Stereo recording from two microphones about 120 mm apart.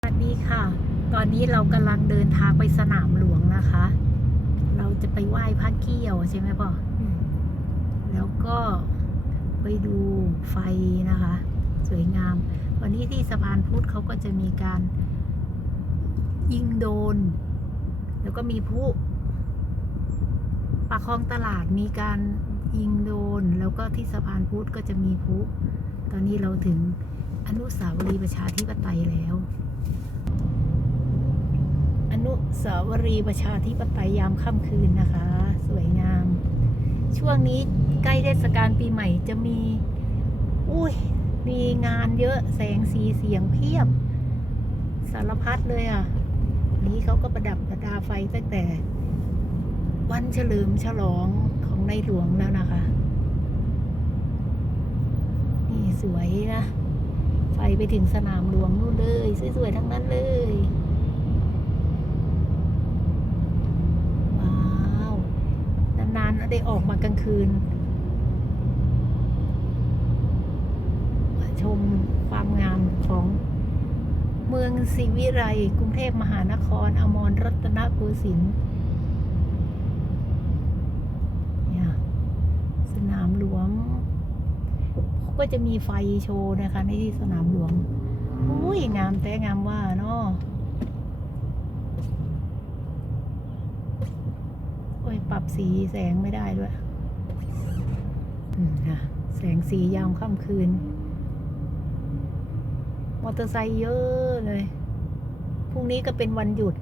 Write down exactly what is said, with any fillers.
สวัสดีค่ะตอนนี้เรากำลังเดินทางไปสนามหลวงนะคะเราจะไปไหว้พระเกี้ยวใช่ไหมพ่อแล้วก็ไปดูไฟนะคะสวยงามวันนี้ที่สะพานพุทธเขาก็จะมีการยิงโดรนแล้วก็มีผู้ปากคลองตลาดมีการยิงโดรนแล้วก็ที่สะพานพุทธก็จะมีผู้ตอนนี้เราถึงอนุสาวรีย์ประชาธิปไตยแล้วอนุสาวรีย์ประชาธิปไตยยามค่ำคืนนะคะสวยงามช่วงนี้ใกล้เทศกาลปีใหม่จะมีอุ้ยมีงานเยอะแสงสีเสียงเพียบสารพัดเลยอ่ะนี้เขาก็ประดับประดาไฟตั้งแต่วันเฉลิมฉลองของในหลวงแล้วนะคะนี่สวยนะไฟไปถึงสนามหลวงนู่นเลยสวยๆทั้งนั้นเลยว้าวนานๆได้ออกมากลางคืนมาชมความงามของเมืองศรีวิไลกรุงเทพมหานครอมรรัตนโกสินทร์เนี่ยสนามหลวงก็จะมีไฟโชว์นะคะในที่สนามหลวงอุ้ยงามแต่งามว่าเนาะโอ้ยปรับสีแสงไม่ได้ด้วยอืมนะแสงสียามค่ำคืนมอเตอร์ไซค์เยอะเลยพรุ่งนี้ก็เป็นวันหยุด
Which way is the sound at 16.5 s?
15° right (ahead or behind).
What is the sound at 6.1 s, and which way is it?
Speech, 10° right (ahead or behind).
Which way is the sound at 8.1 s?
5° right (ahead or behind).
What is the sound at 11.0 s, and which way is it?
Speech, 15° right (ahead or behind).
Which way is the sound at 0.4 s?
20° right (ahead or behind).